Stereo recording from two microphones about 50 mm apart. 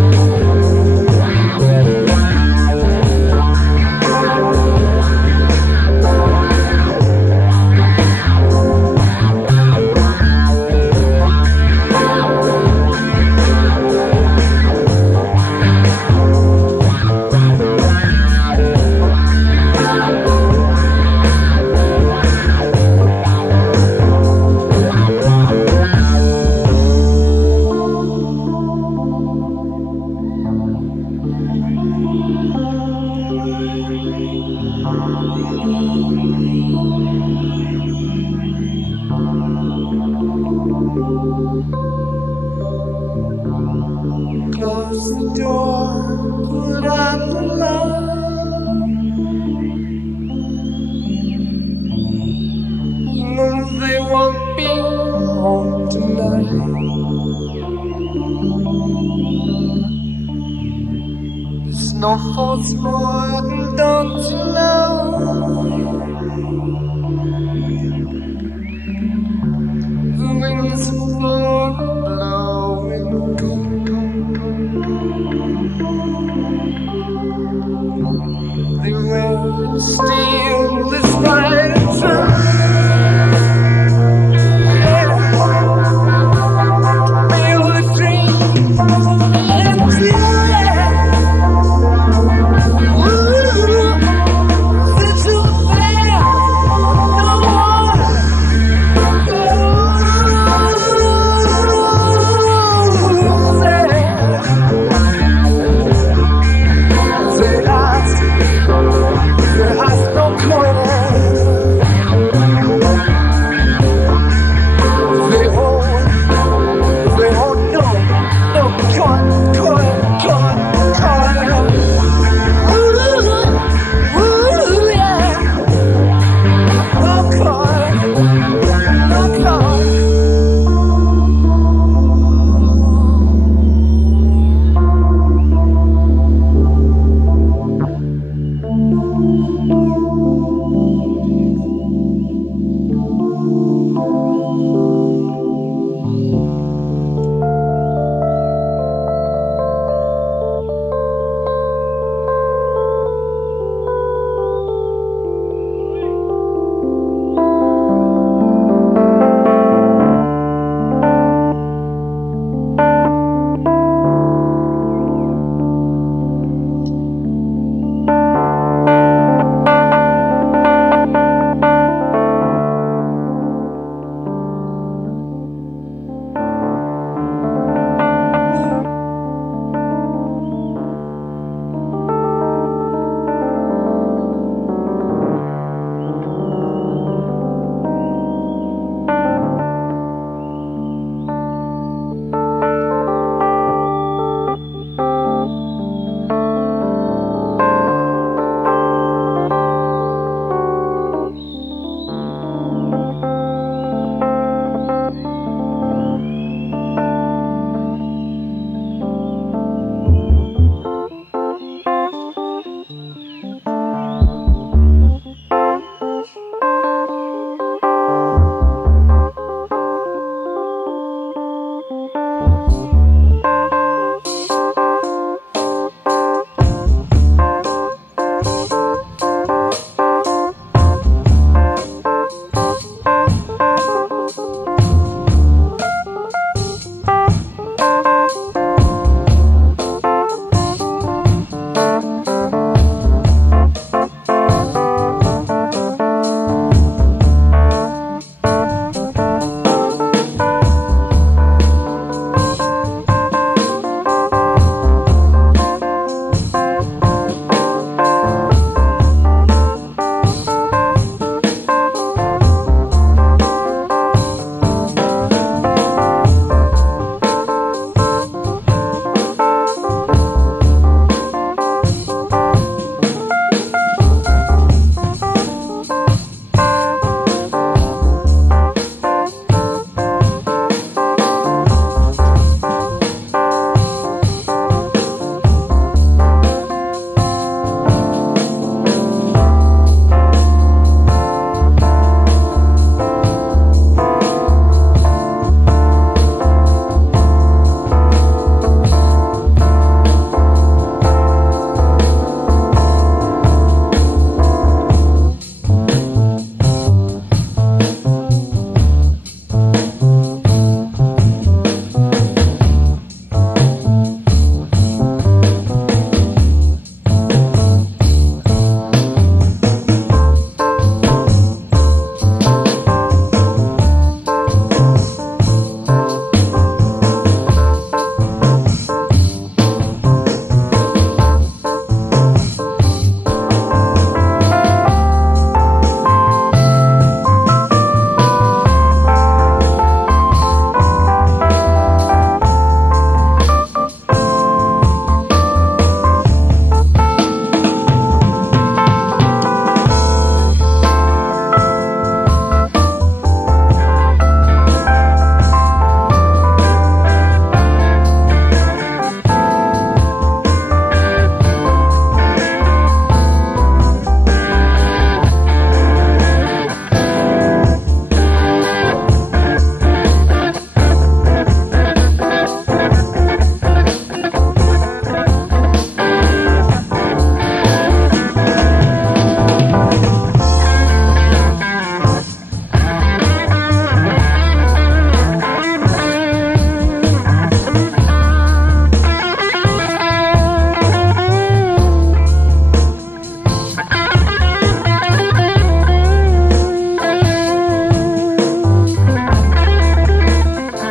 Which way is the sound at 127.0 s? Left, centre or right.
Right.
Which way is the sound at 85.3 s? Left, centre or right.
Right.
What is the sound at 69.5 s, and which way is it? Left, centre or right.
Music, right.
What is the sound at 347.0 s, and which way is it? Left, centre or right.
Music, right.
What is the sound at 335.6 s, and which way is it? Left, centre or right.
Music, right.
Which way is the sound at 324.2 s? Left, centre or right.
Right.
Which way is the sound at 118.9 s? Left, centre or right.
Right.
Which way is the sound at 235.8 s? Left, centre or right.
Right.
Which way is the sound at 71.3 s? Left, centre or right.
Right.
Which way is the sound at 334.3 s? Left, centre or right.
Right.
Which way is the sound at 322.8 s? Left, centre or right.
Right.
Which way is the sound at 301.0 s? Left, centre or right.
Right.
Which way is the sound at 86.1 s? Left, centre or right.
Right.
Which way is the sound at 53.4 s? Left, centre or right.
Right.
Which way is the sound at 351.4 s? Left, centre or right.
Right.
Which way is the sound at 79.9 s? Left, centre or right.
Right.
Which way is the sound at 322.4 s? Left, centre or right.
Right.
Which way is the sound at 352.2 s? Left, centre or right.
Right.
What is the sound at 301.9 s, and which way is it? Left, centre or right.
Music, right.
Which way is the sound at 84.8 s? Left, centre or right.
Right.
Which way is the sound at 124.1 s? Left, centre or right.
Right.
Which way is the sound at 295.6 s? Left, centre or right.
Right.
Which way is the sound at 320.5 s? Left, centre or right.
Right.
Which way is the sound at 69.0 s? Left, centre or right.
Right.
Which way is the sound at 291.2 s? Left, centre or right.
Right.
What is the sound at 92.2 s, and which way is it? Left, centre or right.
Music, right.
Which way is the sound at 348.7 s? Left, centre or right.
Right.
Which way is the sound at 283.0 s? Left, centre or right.
Right.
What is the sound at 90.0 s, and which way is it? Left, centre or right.
Music, right.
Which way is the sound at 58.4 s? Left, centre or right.
Right.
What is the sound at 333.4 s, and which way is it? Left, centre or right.
Music, right.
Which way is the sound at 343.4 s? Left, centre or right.
Right.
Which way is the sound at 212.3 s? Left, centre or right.
Right.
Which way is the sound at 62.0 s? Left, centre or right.
Right.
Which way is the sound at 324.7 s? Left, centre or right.
Right.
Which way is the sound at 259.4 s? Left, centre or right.
Right.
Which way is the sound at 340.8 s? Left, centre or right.
Right.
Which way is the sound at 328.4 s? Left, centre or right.
Right.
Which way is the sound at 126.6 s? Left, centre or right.
Right.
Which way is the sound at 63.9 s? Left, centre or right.
Right.